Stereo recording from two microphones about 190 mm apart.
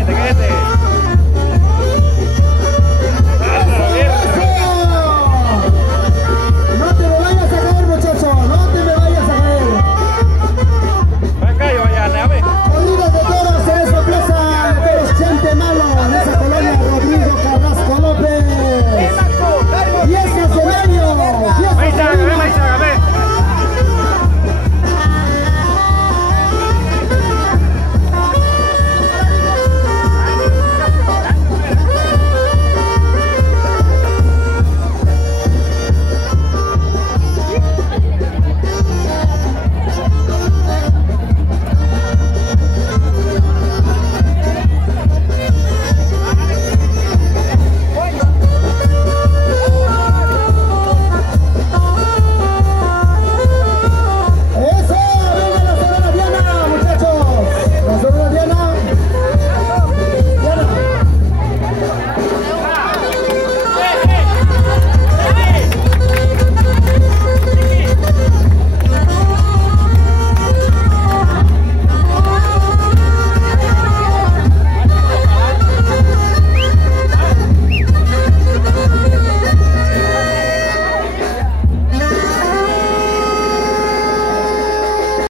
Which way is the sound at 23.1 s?
40° left (ahead or behind).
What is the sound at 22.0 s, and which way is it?
Music, 10° left (ahead or behind).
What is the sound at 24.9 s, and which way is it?
Music, 40° left (ahead or behind).